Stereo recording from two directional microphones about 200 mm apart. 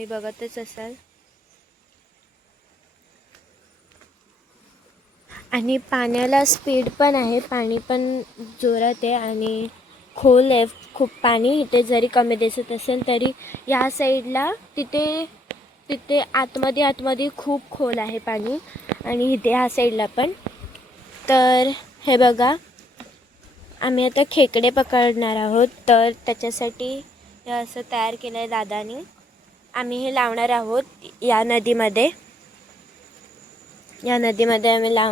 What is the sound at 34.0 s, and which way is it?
A woman's voice, 15° left (ahead or behind).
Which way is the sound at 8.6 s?
40° left (ahead or behind).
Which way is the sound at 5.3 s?
5° left (ahead or behind).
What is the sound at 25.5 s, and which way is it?
Speech, 35° left (ahead or behind).